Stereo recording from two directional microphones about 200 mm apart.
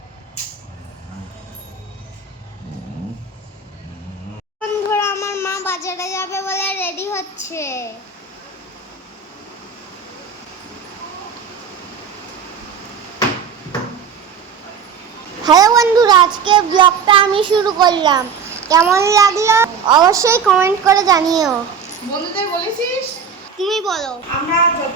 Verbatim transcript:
বন্ধুরা আমার মা বাজারে যাবে বলে রেডি হচ্ছে। হ্যালো বন্ধুরা, আজকে ব্লগটা আমি শুরু করলাম। কেমন লাগলো অবশ্যই কমেন্ট করে জানিও। বন্ধুদের বলেছিস? তুমি বলো। আমরা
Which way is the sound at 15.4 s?
20° right (ahead or behind).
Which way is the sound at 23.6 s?
Centre (ahead or behind).